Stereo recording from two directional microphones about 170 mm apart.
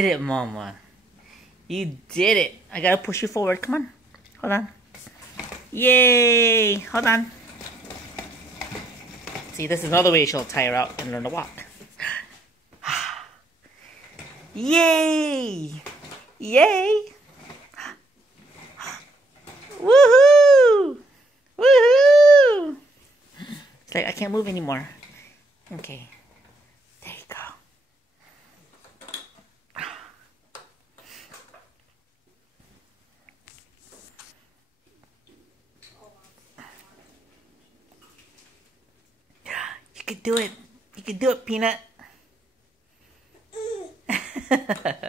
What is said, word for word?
Did it, Mama. You did it. I gotta push you forward. Come on. Hold on. Yay. Hold on. See, this is another way she'll tire out and learn to walk. Yay. Yay. Woohoo. Woohoo. It's like I can't move anymore. Okay. There you go. You can do it. You can do it, Peanut.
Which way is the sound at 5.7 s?
10° left (ahead or behind).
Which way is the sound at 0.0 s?
Centre (ahead or behind).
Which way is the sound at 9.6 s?
15° left (ahead or behind).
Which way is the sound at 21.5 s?
5° left (ahead or behind).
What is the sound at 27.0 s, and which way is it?
Whispering, 15° left (ahead or behind).